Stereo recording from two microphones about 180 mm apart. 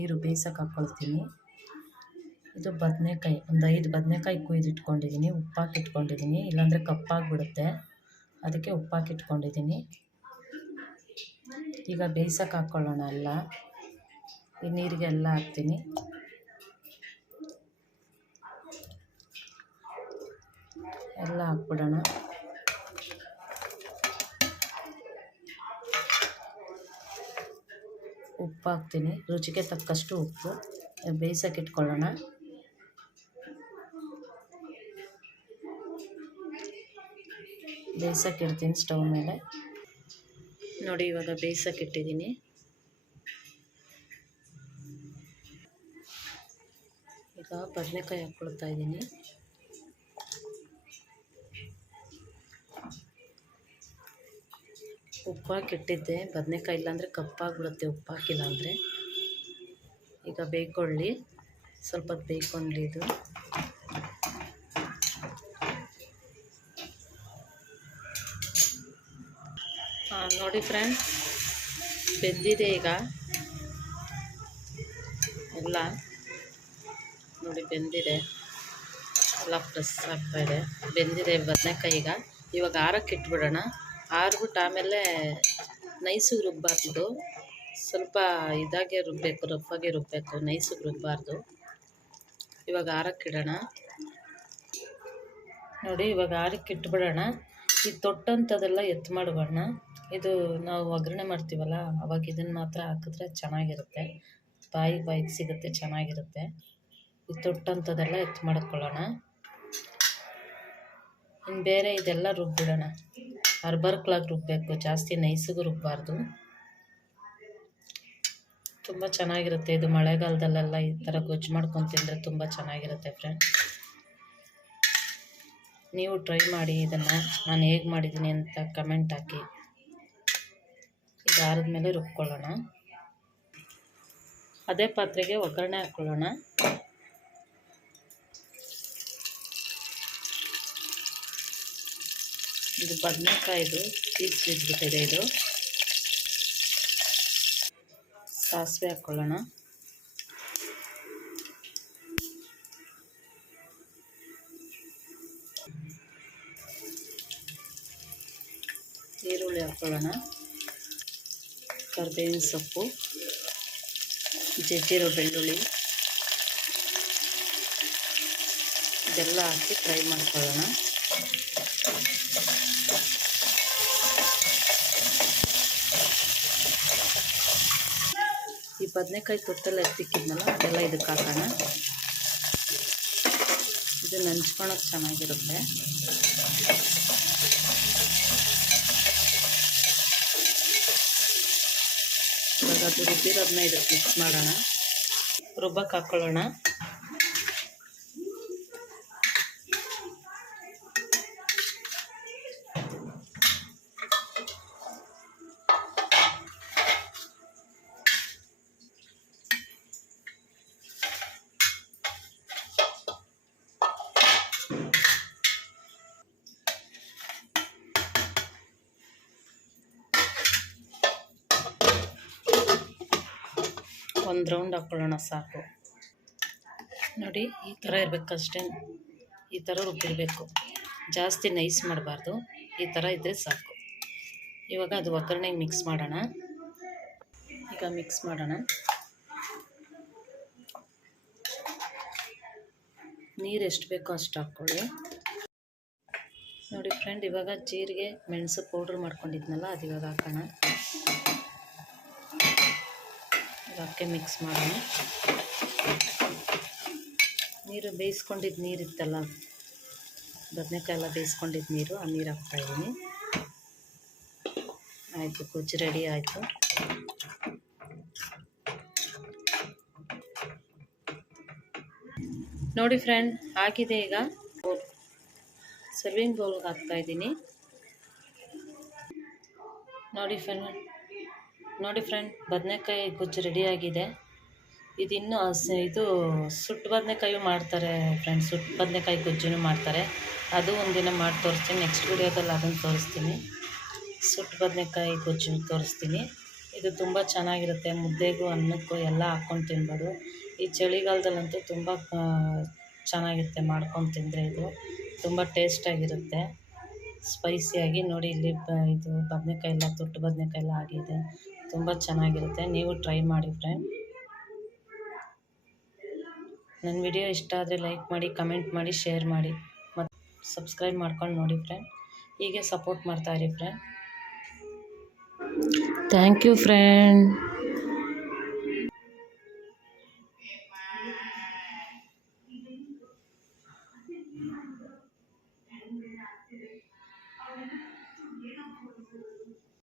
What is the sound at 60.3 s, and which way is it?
Speech, 5° right (ahead or behind).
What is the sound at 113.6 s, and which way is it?
Speech, 5° left (ahead or behind).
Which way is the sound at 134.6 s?
5° left (ahead or behind).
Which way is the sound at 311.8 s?
5° left (ahead or behind).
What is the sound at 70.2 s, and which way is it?
Speech, centre (ahead or behind).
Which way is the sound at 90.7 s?
Centre (ahead or behind).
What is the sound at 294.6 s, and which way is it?
A woman's voice, 5° left (ahead or behind).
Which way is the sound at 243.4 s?
5° right (ahead or behind).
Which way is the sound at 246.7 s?
Centre (ahead or behind).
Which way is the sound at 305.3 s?
5° left (ahead or behind).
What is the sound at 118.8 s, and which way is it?
Speech, 5° left (ahead or behind).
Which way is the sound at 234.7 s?
Centre (ahead or behind).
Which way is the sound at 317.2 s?
5° left (ahead or behind).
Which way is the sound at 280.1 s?
5° left (ahead or behind).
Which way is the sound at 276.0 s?
Centre (ahead or behind).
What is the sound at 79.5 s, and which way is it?
Speech, centre (ahead or behind).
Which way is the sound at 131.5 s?
10° left (ahead or behind).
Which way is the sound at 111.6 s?
5° left (ahead or behind).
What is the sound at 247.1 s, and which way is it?
Speech, centre (ahead or behind).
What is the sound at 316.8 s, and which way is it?
A woman's voice, 5° left (ahead or behind).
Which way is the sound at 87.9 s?
5° left (ahead or behind).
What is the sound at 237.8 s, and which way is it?
Speech, 5° right (ahead or behind).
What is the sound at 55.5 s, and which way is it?
Speech, 5° right (ahead or behind).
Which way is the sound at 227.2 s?
Centre (ahead or behind).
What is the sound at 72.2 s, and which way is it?
Speech, centre (ahead or behind).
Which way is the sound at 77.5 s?
Centre (ahead or behind).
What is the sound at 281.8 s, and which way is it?
Speech, 5° left (ahead or behind).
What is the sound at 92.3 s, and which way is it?
Speech, 5° left (ahead or behind).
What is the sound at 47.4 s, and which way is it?
Speech, 5° right (ahead or behind).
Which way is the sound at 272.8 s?
Centre (ahead or behind).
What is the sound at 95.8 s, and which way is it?
Speech, centre (ahead or behind).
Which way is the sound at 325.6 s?
35° right (ahead or behind).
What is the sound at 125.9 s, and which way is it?
Speech, 5° left (ahead or behind).